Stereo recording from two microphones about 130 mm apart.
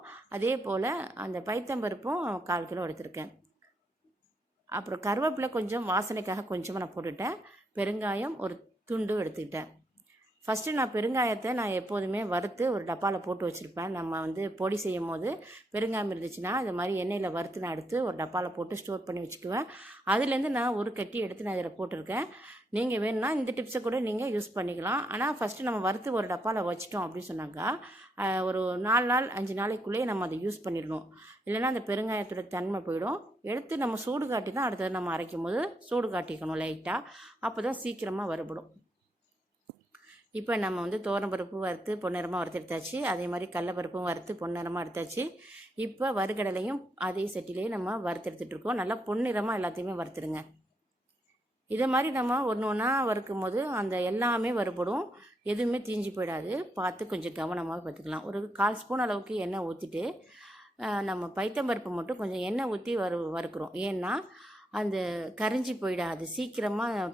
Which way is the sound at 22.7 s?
15° right (ahead or behind).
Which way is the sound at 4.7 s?
20° right (ahead or behind).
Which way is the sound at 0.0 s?
15° right (ahead or behind).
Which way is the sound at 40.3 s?
10° right (ahead or behind).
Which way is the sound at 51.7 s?
15° right (ahead or behind).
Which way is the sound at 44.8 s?
20° right (ahead or behind).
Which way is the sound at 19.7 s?
10° right (ahead or behind).